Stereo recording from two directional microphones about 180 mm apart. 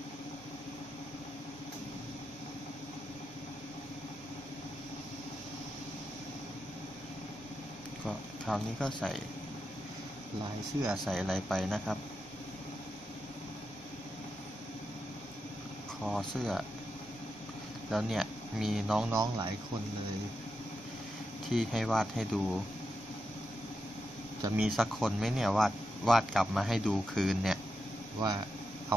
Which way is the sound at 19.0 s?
20° right (ahead or behind).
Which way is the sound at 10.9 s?
5° left (ahead or behind).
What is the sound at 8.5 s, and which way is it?
Speech, 5° left (ahead or behind).